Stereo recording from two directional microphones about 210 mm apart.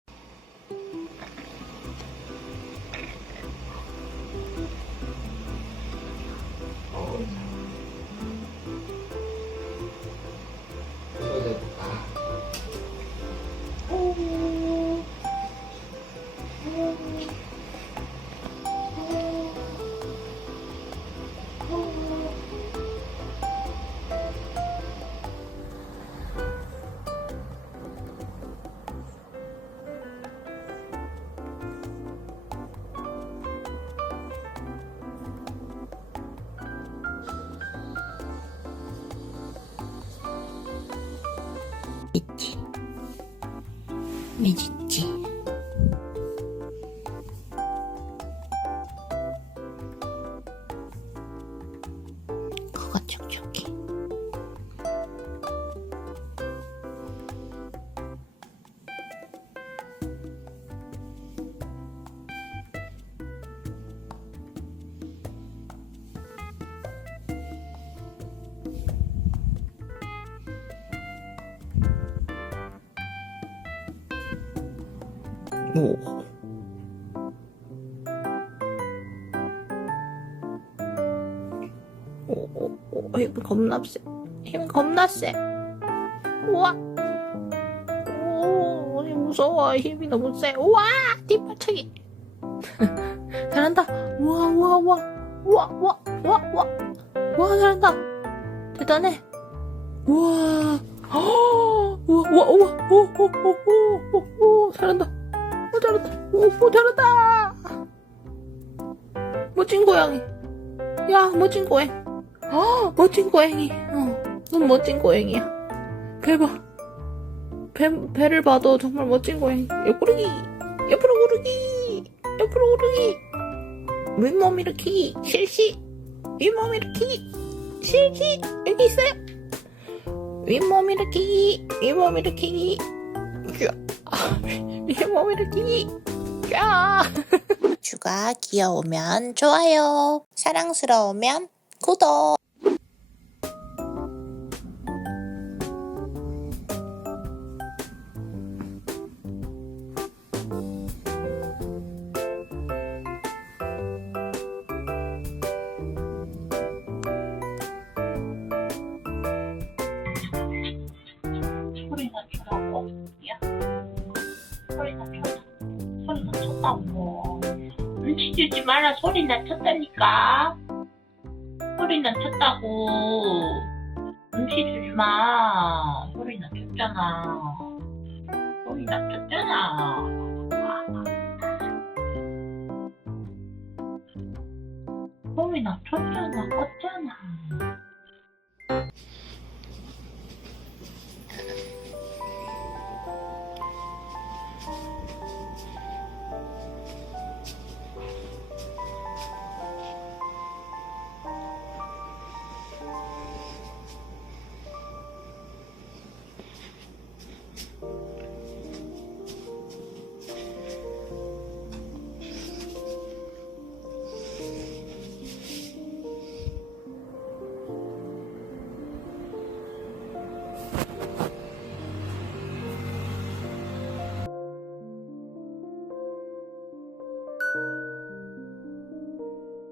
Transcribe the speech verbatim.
있지. 매직지. 코가 촉촉해. 오. 오, 오, 오, 힘 겁나 세. 힘 겁나 세. 우와. 오, 무서워. 힘이 너무 세. 우와, 뒷발차기. 잘한다. 우와, 우와, 우와. 우와, 우와, 우와, 우와. 우와, 잘한다. 대단해. 우와. 우와, 우와, 우와. 오, 오, 오, 오, 오, 오, 잘한다. 오, 잘한다. 오, 오, 잘한다. 멋진 고양이. 야, 멋진 고양이. 아, 멋진 고양이. 어, 넌 멋진 고양이야. 배 봐. 배, 배를 봐도 정말 멋진 고양이. 옆구르기. 옆으로 구르기. 옆으로 구르기. 윗몸 일으키기. 실시. 윗몸 일으키기. 실시. 여기 있어요. 윗몸 일으키기. 윗몸 일으키기. 윗몸 일으키기. 주가 귀여우면 좋아요. 사랑스러우면 구독. 소리 낮추라고. 야, 소리 낮춰. 소리 낮췄다고. 눈치 주지 마라. 소리 낮췄다니까. 소리 낮췄다고. 눈치 주지 마. 소리 낮췄잖아. 소리 낮췄잖아. 소리 낮췄잖아. 껐잖아.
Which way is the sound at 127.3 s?
Centre (ahead or behind).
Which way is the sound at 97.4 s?
5° left (ahead or behind).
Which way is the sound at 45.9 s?
Centre (ahead or behind).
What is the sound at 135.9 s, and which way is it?
Speech, centre (ahead or behind).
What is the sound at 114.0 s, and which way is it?
Music, centre (ahead or behind).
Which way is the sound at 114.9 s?
5° right (ahead or behind).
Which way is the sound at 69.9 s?
Centre (ahead or behind).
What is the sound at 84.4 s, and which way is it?
Speech, centre (ahead or behind).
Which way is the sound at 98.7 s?
5° left (ahead or behind).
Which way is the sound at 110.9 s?
5° right (ahead or behind).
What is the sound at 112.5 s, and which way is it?
Speech, 15° right (ahead or behind).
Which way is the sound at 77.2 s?
Centre (ahead or behind).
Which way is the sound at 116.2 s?
10° right (ahead or behind).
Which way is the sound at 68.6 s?
Centre (ahead or behind).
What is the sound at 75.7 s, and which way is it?
Speech, 5° left (ahead or behind).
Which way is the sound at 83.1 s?
Centre (ahead or behind).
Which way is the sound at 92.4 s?
Centre (ahead or behind).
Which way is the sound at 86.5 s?
Centre (ahead or behind).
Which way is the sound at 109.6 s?
5° right (ahead or behind).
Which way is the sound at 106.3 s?
5° right (ahead or behind).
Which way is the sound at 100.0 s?
5° left (ahead or behind).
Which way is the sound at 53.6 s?
Centre (ahead or behind).